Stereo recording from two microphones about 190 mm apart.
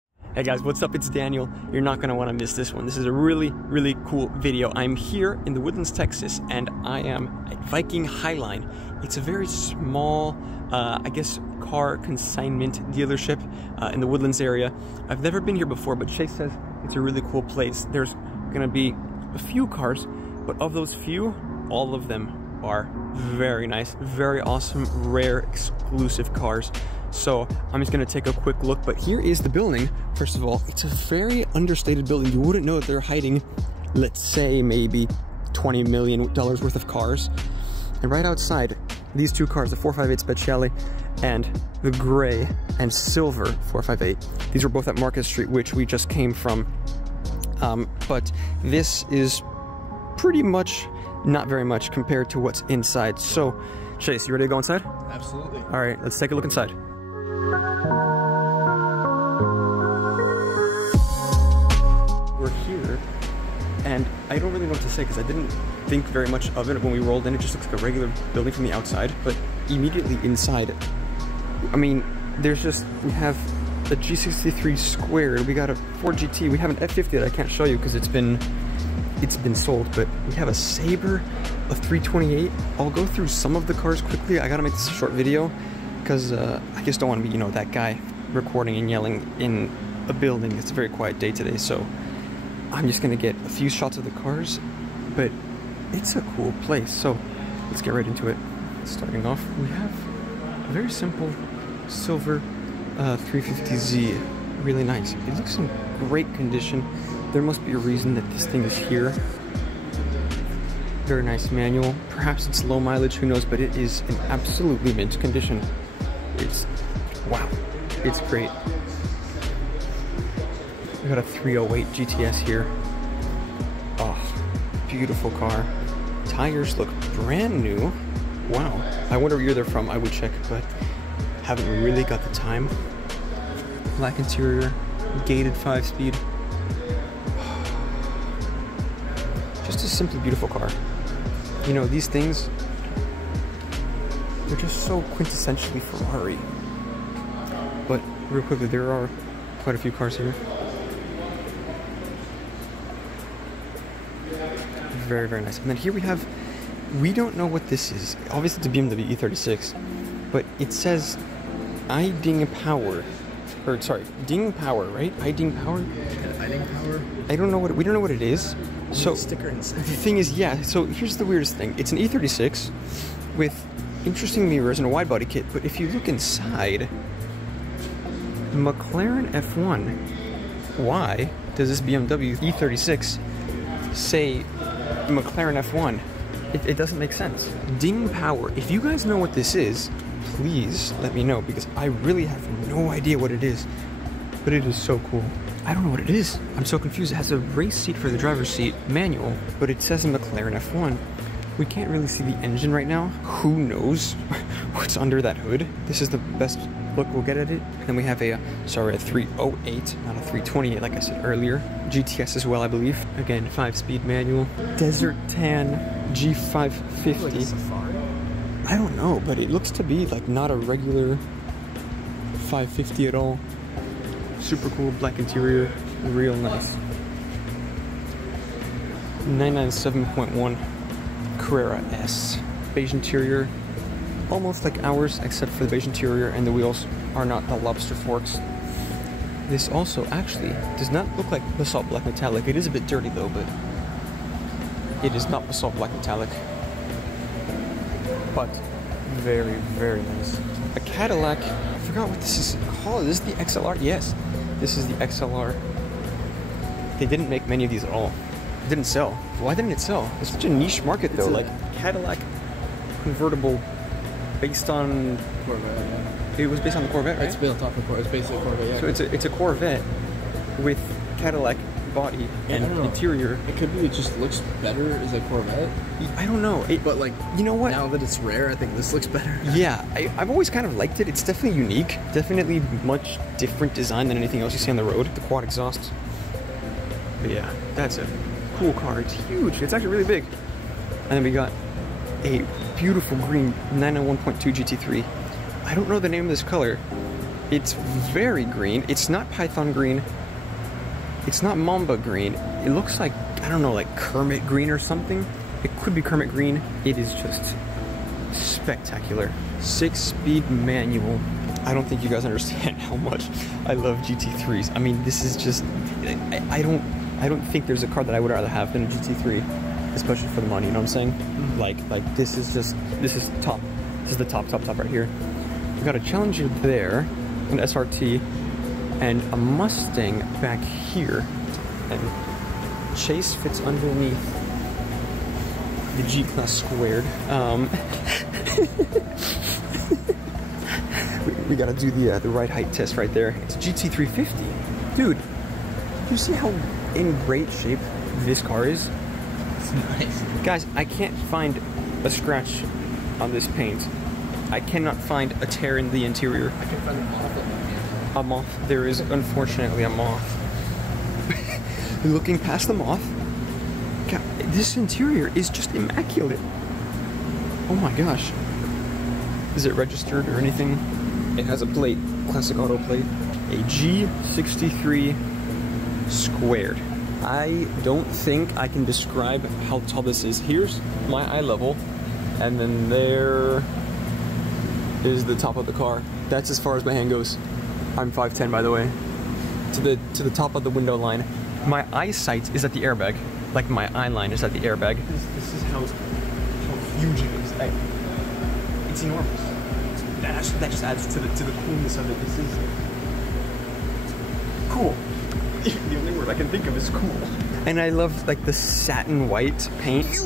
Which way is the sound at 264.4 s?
10° left (ahead or behind).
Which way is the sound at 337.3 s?
5° left (ahead or behind).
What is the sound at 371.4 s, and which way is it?
Speech, centre (ahead or behind).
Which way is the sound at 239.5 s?
5° right (ahead or behind).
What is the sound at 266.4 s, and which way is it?
Speech, 5° left (ahead or behind).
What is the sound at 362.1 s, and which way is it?
Speech, centre (ahead or behind).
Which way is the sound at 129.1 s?
Centre (ahead or behind).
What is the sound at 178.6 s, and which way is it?
Speech, 10° right (ahead or behind).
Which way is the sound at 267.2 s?
35° right (ahead or behind).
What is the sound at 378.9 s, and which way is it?
Speech, 30° right (ahead or behind).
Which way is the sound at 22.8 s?
5° right (ahead or behind).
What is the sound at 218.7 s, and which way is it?
Speech, 20° right (ahead or behind).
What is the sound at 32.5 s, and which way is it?
Speech, 30° right (ahead or behind).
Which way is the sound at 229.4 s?
5° right (ahead or behind).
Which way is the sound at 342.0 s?
10° right (ahead or behind).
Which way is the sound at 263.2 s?
10° left (ahead or behind).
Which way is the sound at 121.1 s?
10° right (ahead or behind).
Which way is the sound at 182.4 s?
5° right (ahead or behind).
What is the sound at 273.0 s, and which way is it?
Speech, 10° left (ahead or behind).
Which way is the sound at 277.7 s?
45° left (ahead or behind).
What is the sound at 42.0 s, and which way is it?
Speech, 15° right (ahead or behind).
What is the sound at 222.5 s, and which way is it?
Speech, 30° right (ahead or behind).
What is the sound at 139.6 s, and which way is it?
Speech, centre (ahead or behind).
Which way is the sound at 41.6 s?
Centre (ahead or behind).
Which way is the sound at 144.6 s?
10° left (ahead or behind).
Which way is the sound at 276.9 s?
65° right (ahead or behind).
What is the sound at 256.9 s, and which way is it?
Speech, 5° left (ahead or behind).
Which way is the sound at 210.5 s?
5° right (ahead or behind).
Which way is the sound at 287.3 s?
Centre (ahead or behind).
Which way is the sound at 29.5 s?
50° right (ahead or behind).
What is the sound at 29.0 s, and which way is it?
Speech, 35° right (ahead or behind).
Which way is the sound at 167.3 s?
Centre (ahead or behind).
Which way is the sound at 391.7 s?
5° right (ahead or behind).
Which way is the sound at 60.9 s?
Centre (ahead or behind).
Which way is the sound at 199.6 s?
10° left (ahead or behind).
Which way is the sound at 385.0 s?
20° right (ahead or behind).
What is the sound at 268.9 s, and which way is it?
Speech, 5° left (ahead or behind).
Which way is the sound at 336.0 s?
30° right (ahead or behind).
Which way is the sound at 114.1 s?
5° right (ahead or behind).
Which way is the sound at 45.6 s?
5° right (ahead or behind).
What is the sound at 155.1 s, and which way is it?
Speech, centre (ahead or behind).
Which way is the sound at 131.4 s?
Centre (ahead or behind).